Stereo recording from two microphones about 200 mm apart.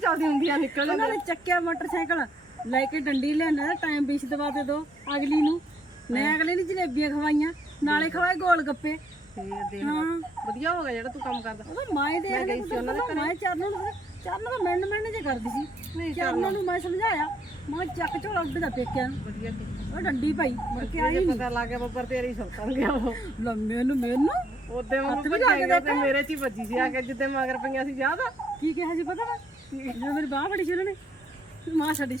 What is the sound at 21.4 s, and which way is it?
Speech, 5° right (ahead or behind).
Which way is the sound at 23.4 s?
20° left (ahead or behind).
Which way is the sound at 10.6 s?
5° right (ahead or behind).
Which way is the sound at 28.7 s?
20° left (ahead or behind).